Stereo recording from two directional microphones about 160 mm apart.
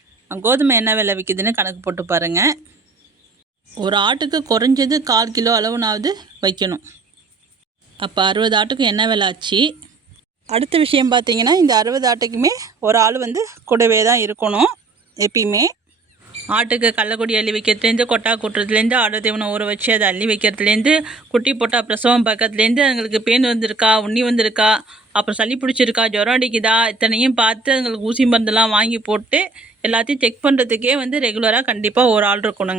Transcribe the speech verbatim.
கோதுமை என்ன விலை விற்கிதுன்னு கணக்கு போட்டு பாருங்கள். ஒரு ஆட்டுக்கு குறைஞ்சது கால் கிலோ அளவுனாவது வைக்கணும். அப்போ அறுபது ஆட்டுக்கு என்ன விலை ஆச்சு? அடுத்த விஷயம் பார்த்திங்கன்னா, இந்த அறுபது ஆட்டுக்குமே ஒரு ஆள் வந்து கூடவே தான் இருக்கணும். எப்பயுமே ஆட்டுக்கு கடலக்கொடி அள்ளி வைக்கிறதுலேருந்து, கொட்டா கூட்டுறதுலேருந்து, ஆடு தீவனை ஊற வச்சு அதை அள்ளி வைக்கிறதுலேருந்து, குட்டி போட்டால் பிரசவம் பார்க்கறதுலேருந்து, அதுங்களுக்கு பேன் வந்திருக்கா, உண்ணி வந்திருக்கா, அப்புறம் சளி பிடிச்சிருக்கா, ஜுரம் அடிக்குதா, இத்தனையும் பார்த்து அதுங்களுக்கு ஊசி மருந்துலாம் வாங்கி போட்டு எல்லாத்தையும் செக் பண்ணுறதுக்கே வந்து ரெகுலராக கண்டிப்பாக ஒரு ஆள் இருக்கணுங்க.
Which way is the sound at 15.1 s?
20° right (ahead or behind).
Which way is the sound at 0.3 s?
15° right (ahead or behind).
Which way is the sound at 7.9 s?
30° right (ahead or behind).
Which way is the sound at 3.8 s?
30° right (ahead or behind).